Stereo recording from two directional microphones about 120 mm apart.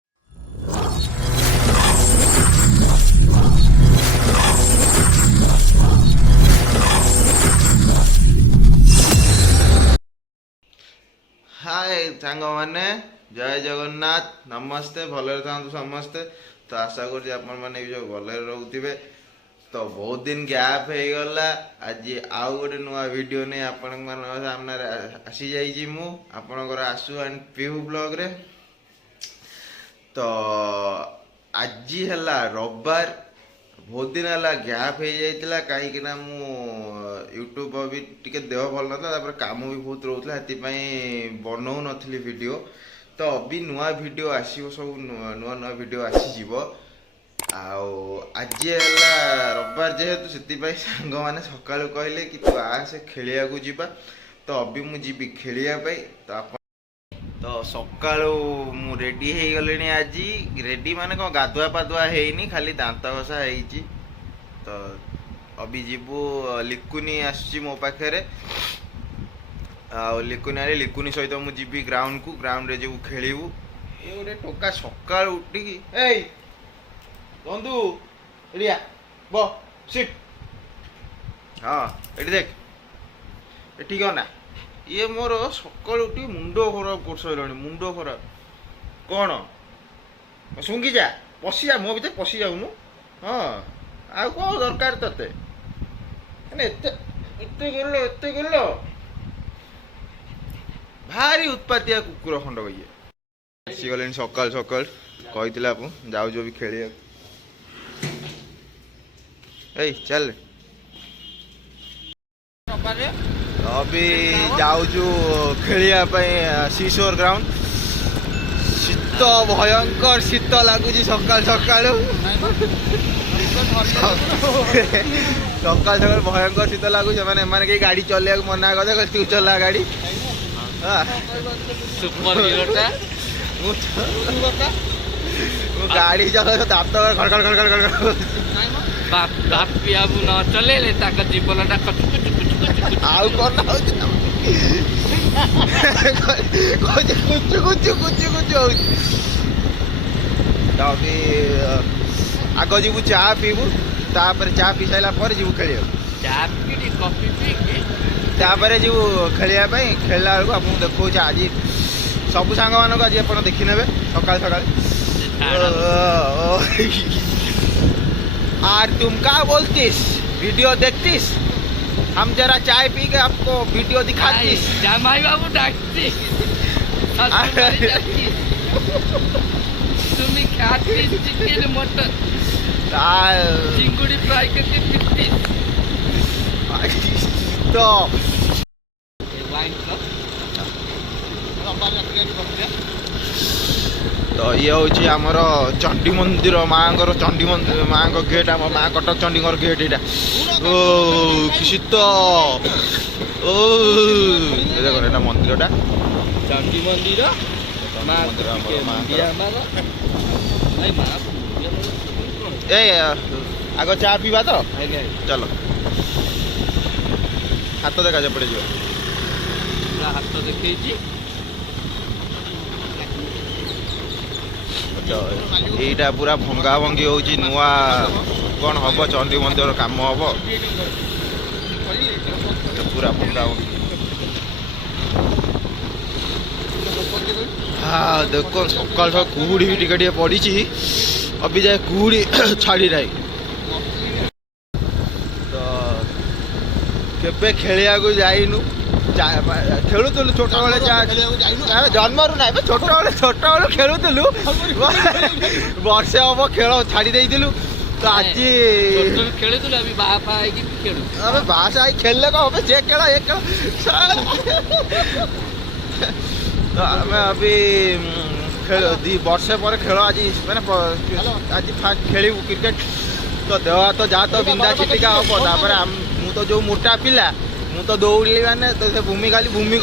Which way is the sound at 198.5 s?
20° left (ahead or behind).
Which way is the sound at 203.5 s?
10° left (ahead or behind).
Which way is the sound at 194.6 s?
5° right (ahead or behind).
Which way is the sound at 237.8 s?
5° right (ahead or behind).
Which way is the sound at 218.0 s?
20° left (ahead or behind).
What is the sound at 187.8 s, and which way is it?
Speech, 25° right (ahead or behind).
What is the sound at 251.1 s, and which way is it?
Speech, 35° left (ahead or behind).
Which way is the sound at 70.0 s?
20° right (ahead or behind).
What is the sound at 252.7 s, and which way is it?
Speech, 20° right (ahead or behind).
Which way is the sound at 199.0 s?
Centre (ahead or behind).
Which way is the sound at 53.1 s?
15° right (ahead or behind).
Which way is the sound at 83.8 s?
25° right (ahead or behind).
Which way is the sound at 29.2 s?
30° right (ahead or behind).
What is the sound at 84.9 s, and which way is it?
Speech, 5° right (ahead or behind).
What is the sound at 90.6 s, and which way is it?
Speech, 15° right (ahead or behind).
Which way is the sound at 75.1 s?
15° right (ahead or behind).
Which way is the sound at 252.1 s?
5° left (ahead or behind).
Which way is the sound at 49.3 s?
20° right (ahead or behind).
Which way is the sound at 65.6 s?
20° right (ahead or behind).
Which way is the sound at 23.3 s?
15° right (ahead or behind).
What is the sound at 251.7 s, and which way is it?
Speech, 15° right (ahead or behind).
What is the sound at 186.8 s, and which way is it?
Vehicle, 25° right (ahead or behind).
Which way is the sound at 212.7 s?
Centre (ahead or behind).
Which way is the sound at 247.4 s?
5° right (ahead or behind).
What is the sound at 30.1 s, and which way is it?
A man's voice, 25° right (ahead or behind).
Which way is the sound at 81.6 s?
20° right (ahead or behind).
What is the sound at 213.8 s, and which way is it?
Speech, 20° left (ahead or behind).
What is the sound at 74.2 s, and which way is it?
Speech, 35° right (ahead or behind).